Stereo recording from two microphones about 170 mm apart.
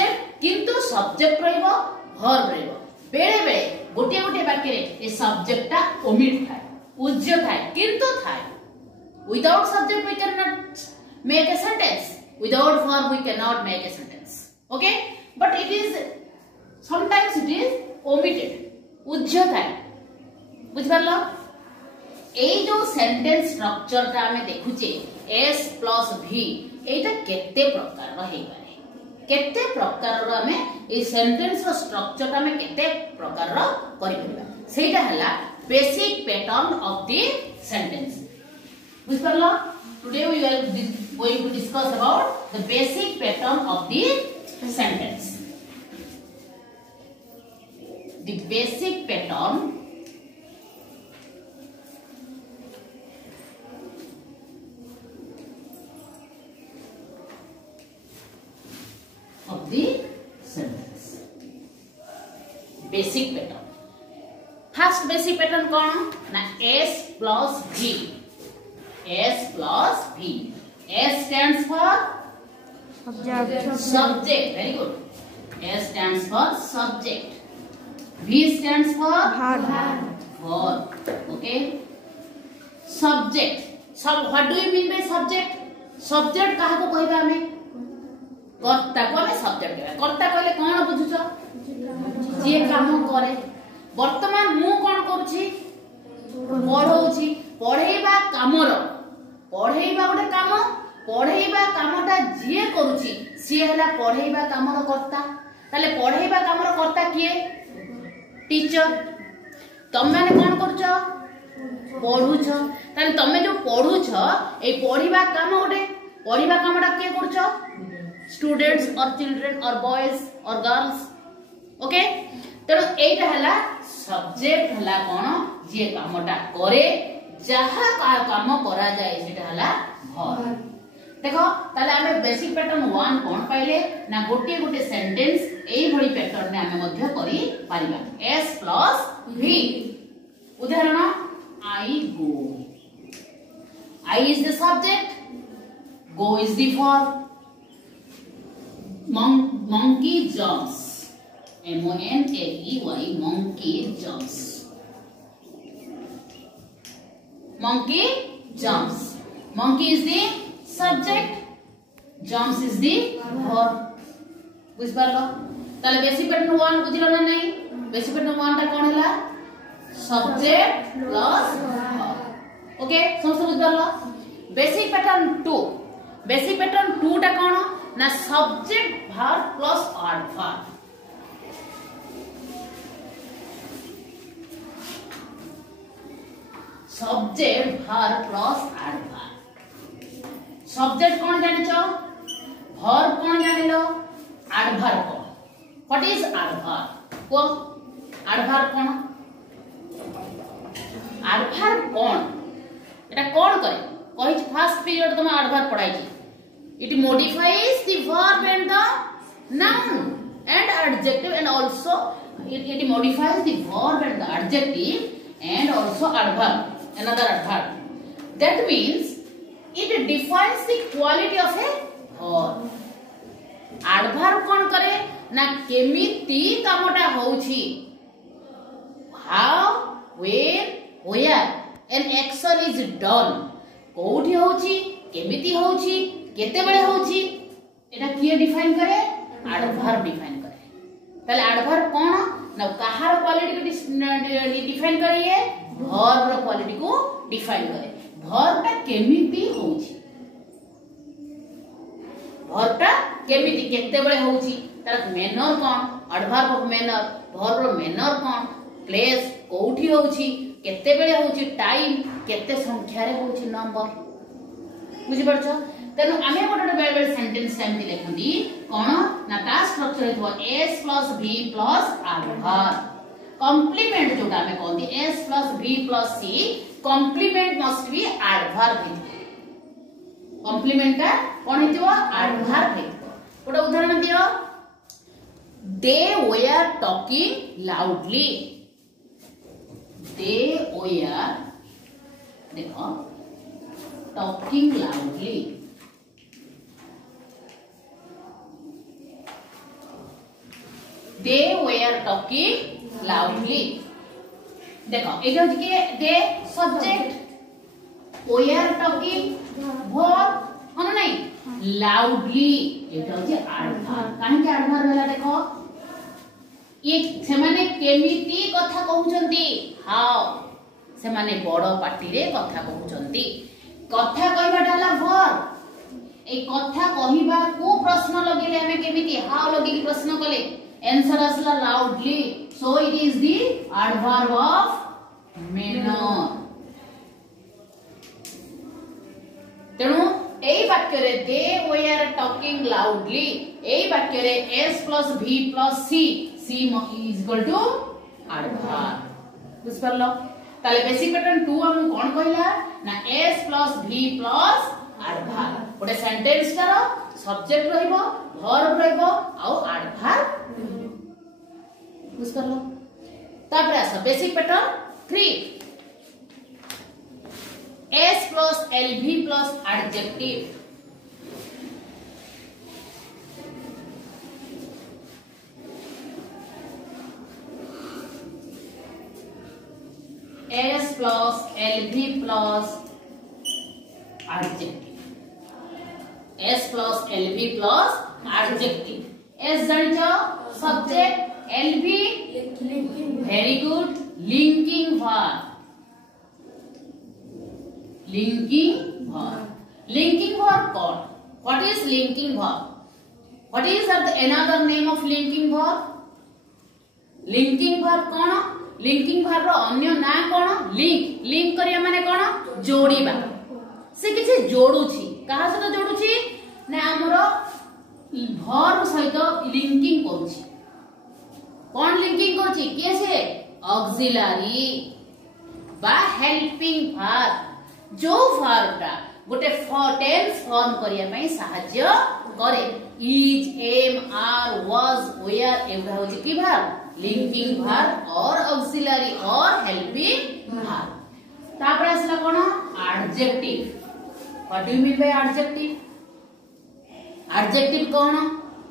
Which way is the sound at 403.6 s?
15° right (ahead or behind).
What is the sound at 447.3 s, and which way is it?
A woman's voice, 20° right (ahead or behind).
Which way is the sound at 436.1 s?
15° right (ahead or behind).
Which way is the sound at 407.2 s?
20° right (ahead or behind).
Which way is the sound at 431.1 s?
10° right (ahead or behind).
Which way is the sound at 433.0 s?
15° right (ahead or behind).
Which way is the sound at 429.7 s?
5° right (ahead or behind).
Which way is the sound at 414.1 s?
10° right (ahead or behind).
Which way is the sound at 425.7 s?
20° right (ahead or behind).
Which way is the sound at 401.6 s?
20° right (ahead or behind).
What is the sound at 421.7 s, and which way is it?
A woman's voice, 20° right (ahead or behind).